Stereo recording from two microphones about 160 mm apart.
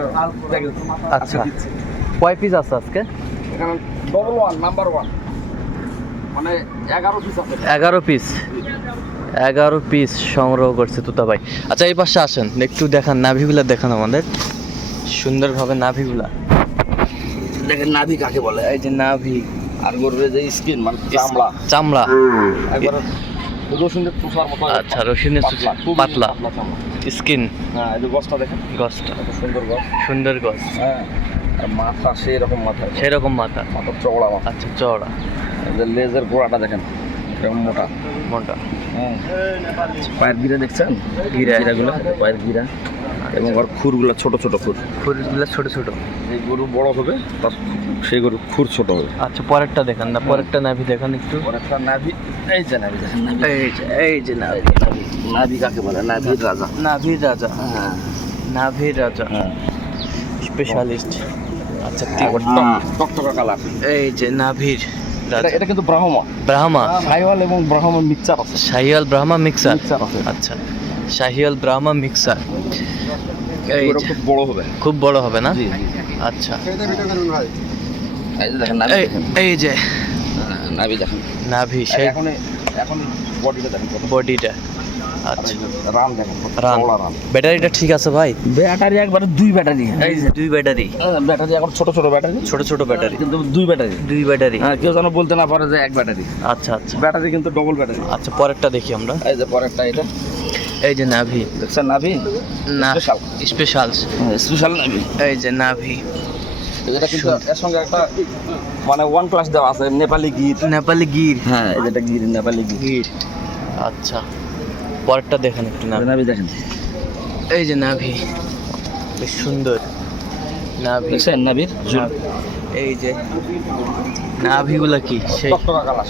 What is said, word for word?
আচ্ছা, কয় পিস আছে আজকে? এখানে ডবল ওয়ান নাম্বার ওয়ান মানে এগারো পিস আছে। এগারো পিস এগারো পিস সংগ্রহ করছে তুতা ভাই। আচ্ছা, এই পাশে আসেন, একটু দেখান নাভিগুলা, দেখান আমাদের সুন্দরভাবে নাভিগুলা দেখেন। নাভি কাকে বলে? এই যে নাভি, আর গরুর যে স্কিন মানে চামড়া, চামড়া একবার রসুনের চোষার মতো। আচ্ছা, রসুনের চোষা পাতলা স্কিন। হ্যাঁ, এই যে গছটা দেখেন, গছটা কত সুন্দর গছ, সুন্দর গছ। হ্যাঁ, আর মাথা সেরকম মাথা, সেরকম মাথা, মাথা চওড়া মাথা। আচ্ছা, চওড়া। এই যে লেজের গোড়াটা দেখেন এরকম মোটা মোটা। হ্যাঁ, পায়ের গিরা দেখছেন? গিরা, গিরাগুলো পায়ের গিরা, এবং ওর খুরগুলো ছোট ছোট খুর, খুরগুলো ছোট ছোট। এই গরু বড় হবে তার সেই গরু খুর ছোট হবে। আচ্ছা, পরেরটা দেখেন না, পরেরটা নাভি দেখেন একটু। পরেরটা নাভি, এই যে নাভি দেখেন, এই যে এই যে নাভি। নাভি কাকে বলে? নাভির রাজা, নাভির রাজা। হ্যাঁ, নাভির রাজা, স্পেশালিস্ট। আচ্ছা, টকটকা কালার, এই যে নাভির। এটা কিন্তু ব্রাহ্মা, ব্রাহ্মা শাহিওয়াল এবং ব্রাহ্মা মিক্সার আছে। শাহিওয়াল ব্রাহ্মা মিক্সার। আচ্ছা, শাহিওয়াল ব্রাহ্মা মিক্সার। এই খুব বড় হবে, খুব বড় হবে না? জি জি। আচ্ছা, এই যে দেখেন নাভি, এই যে নাভি দেখেন, নাভি সেই এখন এখন বডিটা দেখেন, বডিটা। আচ্ছা, রান দেখেন, রান। ব্যাটারিটা ঠিক আছে ভাই? ব্যাটারি একবারে দুই ব্যাটারি। এই যে দুই ব্যাটারি, ব্যাটারি এখন ছোট ছোট ব্যাটারি, ছোট ছোট ব্যাটারি, কিন্তু দুই ব্যাটারি, দুই ব্যাটারি। হ্যাঁ, কেউ যেন বলতে না পারে যে এক ব্যাটারি। আচ্ছা আচ্ছা, ব্যাটারি কিন্তু ডবল ব্যাটারি। আচ্ছা, পরেরটা দেখি আমরা। এই যে পরেরটা, এটা এই যে নাভি দেখছেন? নাভি না, স্পেশাল, স্পেশাল স্পেশাল নাভি। এই যে নাভি, এটা কিন্তু এর সঙ্গে একটা মানে ওয়ান ক্লাস দেওয়া আছে, নেপালি গির, নেপালি গির। হ্যাঁ, এটা গির, নেপালি গির। আচ্ছা, পরেরটা দেখেন একটু, নাভি দেখেন। এই যে নাভি, বেশ সুন্দর নাভি। দেখছেন নাভির? এই যে নাভিগুলা কি সেই টকটকা কালার,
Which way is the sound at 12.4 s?
15° right (ahead or behind).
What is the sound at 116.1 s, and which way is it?
Speech, 90° left.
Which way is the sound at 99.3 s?
65° left (ahead or behind).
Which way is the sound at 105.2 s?
Centre (ahead or behind).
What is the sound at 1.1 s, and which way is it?
Speech, 15° left (ahead or behind).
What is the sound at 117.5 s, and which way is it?
Speech, 5° left (ahead or behind).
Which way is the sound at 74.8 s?
5° right (ahead or behind).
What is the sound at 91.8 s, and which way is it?
Speech, 55° left (ahead or behind).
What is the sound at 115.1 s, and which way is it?
Speech, 5° right (ahead or behind).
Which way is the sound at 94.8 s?
55° left (ahead or behind).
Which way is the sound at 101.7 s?
35° left (ahead or behind).